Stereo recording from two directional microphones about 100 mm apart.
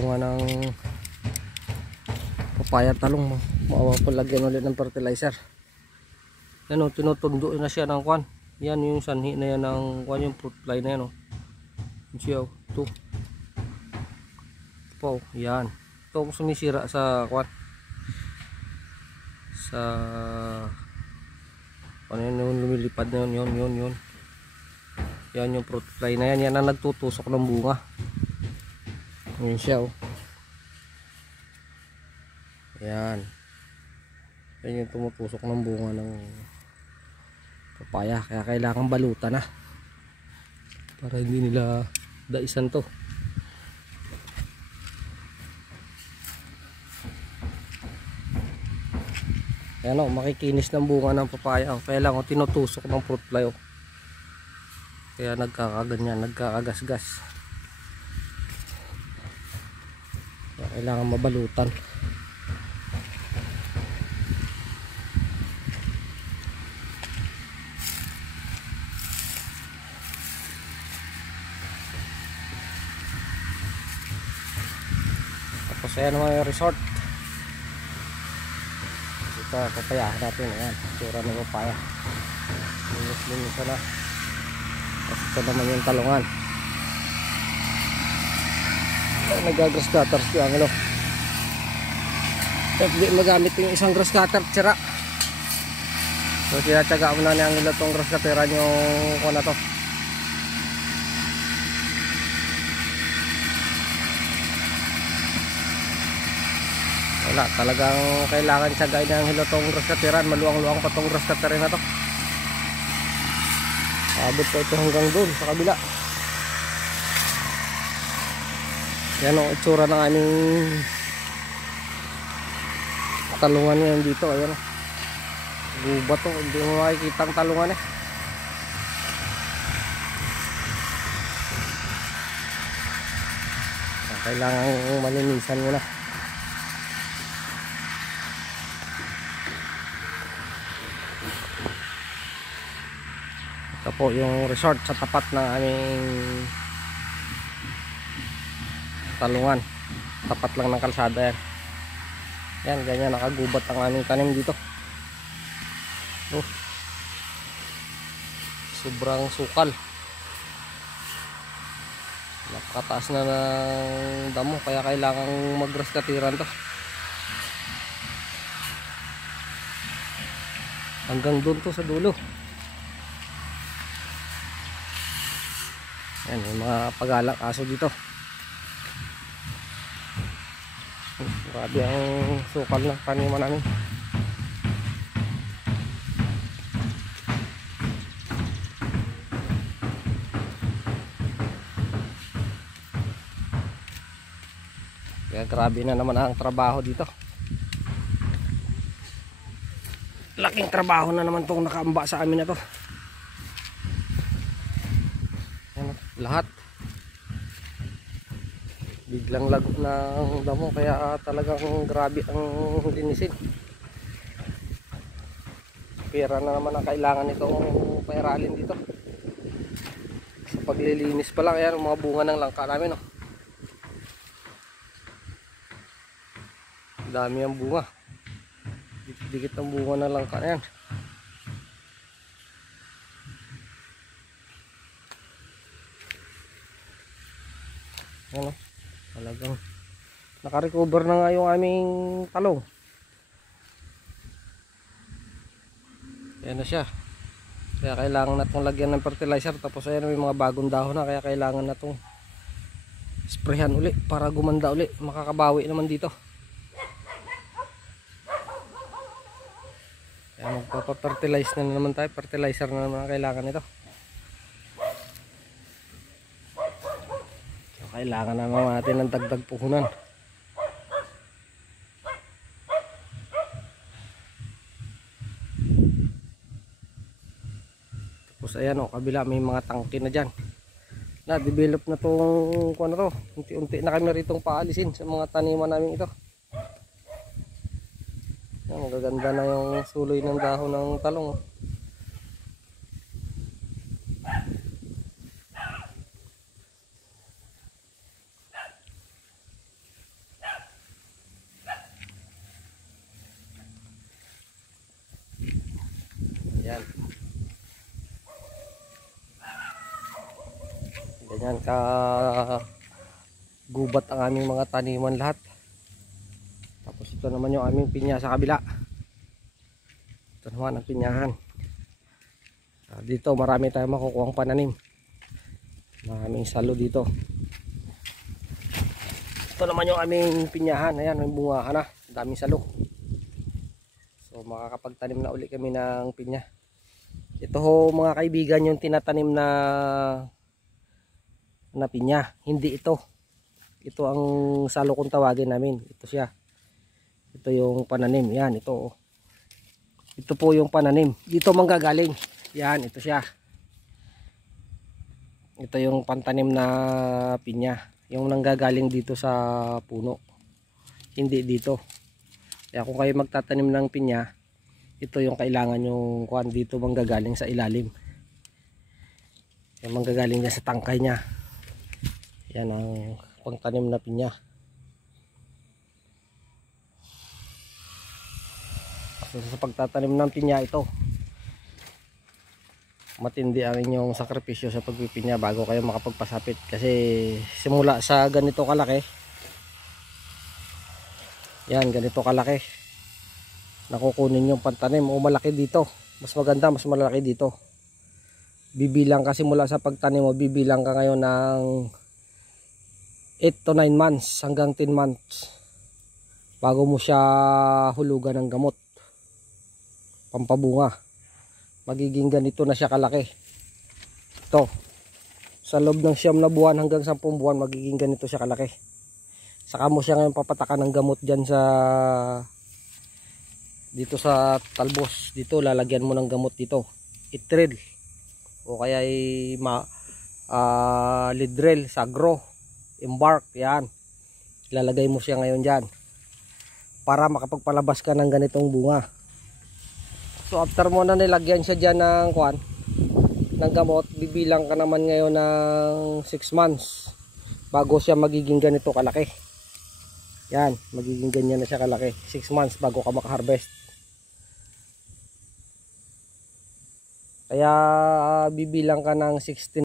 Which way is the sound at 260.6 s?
20° left (ahead or behind).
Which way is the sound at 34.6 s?
10° right (ahead or behind).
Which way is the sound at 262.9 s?
10° left (ahead or behind).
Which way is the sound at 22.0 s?
10° right (ahead or behind).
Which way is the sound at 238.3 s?
5° left (ahead or behind).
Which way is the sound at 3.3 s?
45° right (ahead or behind).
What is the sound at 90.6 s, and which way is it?
Vehicle, 30° right (ahead or behind).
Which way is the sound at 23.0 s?
20° right (ahead or behind).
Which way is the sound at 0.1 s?
20° right (ahead or behind).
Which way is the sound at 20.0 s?
5° right (ahead or behind).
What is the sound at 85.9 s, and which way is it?
Speech, 35° right (ahead or behind).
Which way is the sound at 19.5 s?
15° right (ahead or behind).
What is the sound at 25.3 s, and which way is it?
Speech, 15° right (ahead or behind).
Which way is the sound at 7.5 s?
5° right (ahead or behind).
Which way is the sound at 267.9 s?
5° right (ahead or behind).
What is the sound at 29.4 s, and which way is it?
Speech, 80° right.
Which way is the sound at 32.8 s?
5° right (ahead or behind).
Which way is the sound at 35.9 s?
Centre (ahead or behind).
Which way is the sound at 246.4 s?
10° right (ahead or behind).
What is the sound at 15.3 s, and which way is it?
Speech, 15° right (ahead or behind).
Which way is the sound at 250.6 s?
10° right (ahead or behind).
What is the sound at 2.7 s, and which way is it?
Speech, 25° right (ahead or behind).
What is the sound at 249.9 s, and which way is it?
Speech, 10° left (ahead or behind).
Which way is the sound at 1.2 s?
10° left (ahead or behind).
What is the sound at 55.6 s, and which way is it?
Speech, 5° right (ahead or behind).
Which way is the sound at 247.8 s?
Centre (ahead or behind).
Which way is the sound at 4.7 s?
40° right (ahead or behind).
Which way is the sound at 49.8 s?
50° right (ahead or behind).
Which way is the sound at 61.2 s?
90° right.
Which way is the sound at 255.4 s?
5° right (ahead or behind).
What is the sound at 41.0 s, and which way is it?
Speech, 25° right (ahead or behind).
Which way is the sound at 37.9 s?
55° right (ahead or behind).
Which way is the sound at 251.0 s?
5° left (ahead or behind).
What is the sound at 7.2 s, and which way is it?
Speech, 25° right (ahead or behind).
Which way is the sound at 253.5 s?
5° left (ahead or behind).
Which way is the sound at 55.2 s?
15° right (ahead or behind).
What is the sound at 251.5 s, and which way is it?
Speech, 15° left (ahead or behind).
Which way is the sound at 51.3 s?
20° right (ahead or behind).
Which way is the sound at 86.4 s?
15° right (ahead or behind).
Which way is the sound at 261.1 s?
5° right (ahead or behind).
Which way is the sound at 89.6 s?
5° right (ahead or behind).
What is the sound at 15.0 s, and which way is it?
Speech, 25° right (ahead or behind).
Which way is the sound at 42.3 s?
90° right.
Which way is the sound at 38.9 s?
65° right (ahead or behind).